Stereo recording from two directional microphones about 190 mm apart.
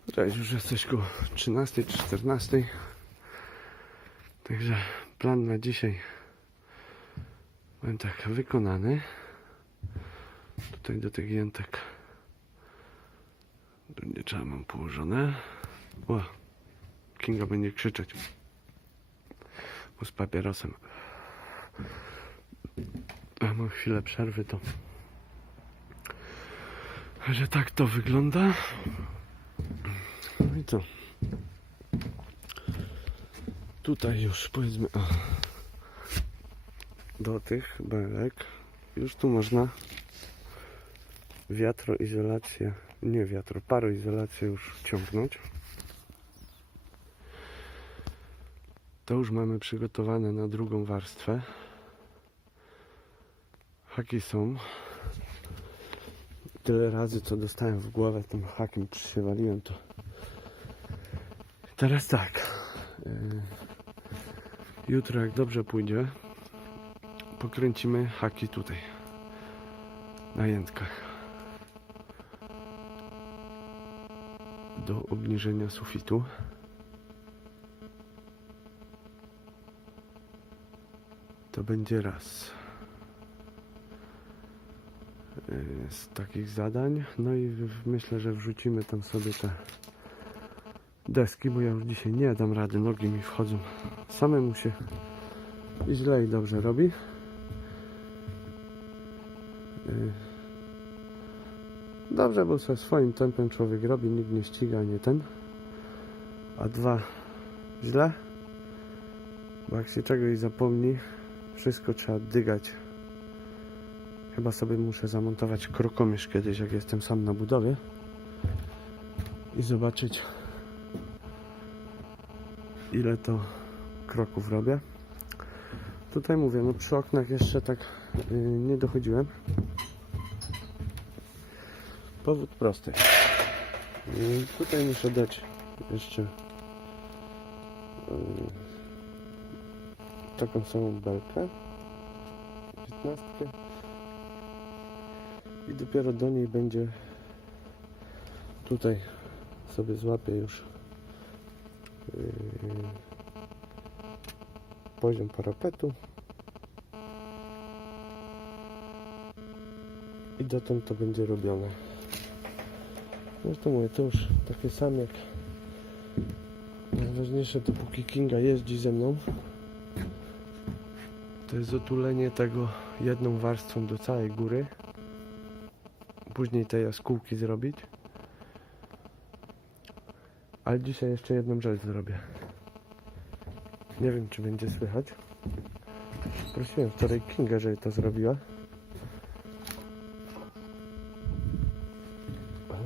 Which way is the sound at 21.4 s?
15° left (ahead or behind).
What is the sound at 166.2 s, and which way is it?
Hum, 60° right (ahead or behind).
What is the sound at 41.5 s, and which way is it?
Speech, 10° left (ahead or behind).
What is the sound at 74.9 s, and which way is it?
Speech, 5° left (ahead or behind).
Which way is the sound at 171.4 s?
Centre (ahead or behind).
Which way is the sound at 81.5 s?
Centre (ahead or behind).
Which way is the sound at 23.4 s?
10° left (ahead or behind).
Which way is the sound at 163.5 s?
30° left (ahead or behind).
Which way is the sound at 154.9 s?
20° left (ahead or behind).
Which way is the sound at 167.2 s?
25° left (ahead or behind).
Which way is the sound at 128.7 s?
15° left (ahead or behind).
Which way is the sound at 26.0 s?
5° left (ahead or behind).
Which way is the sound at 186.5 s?
10° left (ahead or behind).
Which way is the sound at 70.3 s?
Centre (ahead or behind).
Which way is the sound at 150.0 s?
30° left (ahead or behind).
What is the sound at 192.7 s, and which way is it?
Music, 25° left (ahead or behind).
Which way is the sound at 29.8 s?
25° left (ahead or behind).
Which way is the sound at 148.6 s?
25° left (ahead or behind).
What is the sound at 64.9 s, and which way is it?
Speech, 10° left (ahead or behind).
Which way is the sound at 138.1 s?
20° left (ahead or behind).